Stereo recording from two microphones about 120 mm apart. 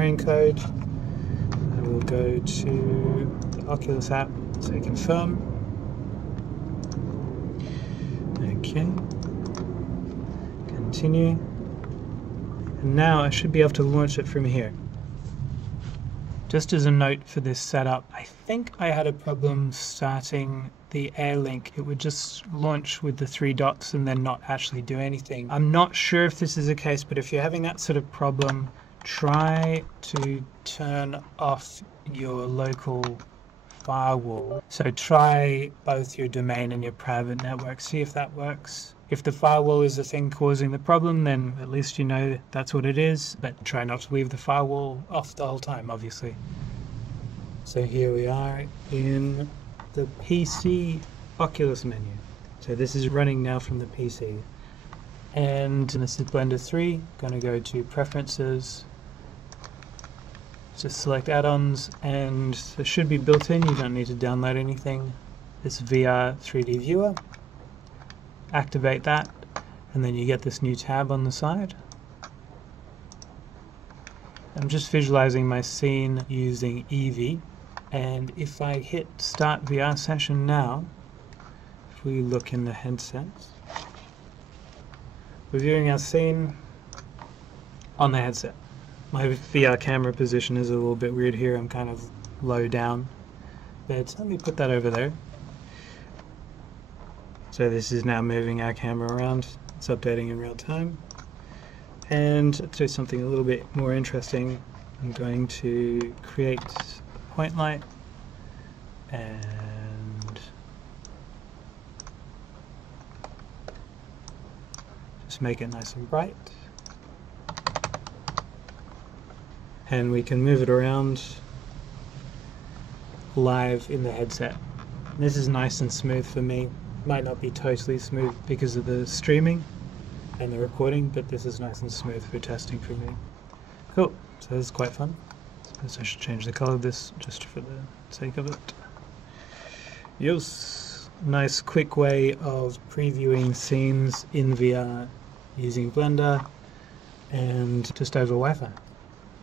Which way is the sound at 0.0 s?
Centre (ahead or behind).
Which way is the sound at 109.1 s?
Centre (ahead or behind).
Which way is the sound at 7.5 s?
Centre (ahead or behind).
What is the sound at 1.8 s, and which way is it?
Speech, 5° left (ahead or behind).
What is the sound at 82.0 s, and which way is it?
Speech, centre (ahead or behind).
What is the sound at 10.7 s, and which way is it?
Vehicle, centre (ahead or behind).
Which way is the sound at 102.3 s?
5° left (ahead or behind).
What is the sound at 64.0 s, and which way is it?
Speech, centre (ahead or behind).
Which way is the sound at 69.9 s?
Centre (ahead or behind).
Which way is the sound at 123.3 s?
5° left (ahead or behind).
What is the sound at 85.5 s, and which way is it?
Speech, 5° left (ahead or behind).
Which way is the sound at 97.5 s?
Centre (ahead or behind).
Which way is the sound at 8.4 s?
Centre (ahead or behind).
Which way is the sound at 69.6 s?
15° right (ahead or behind).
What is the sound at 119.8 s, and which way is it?
Speech, 5° left (ahead or behind).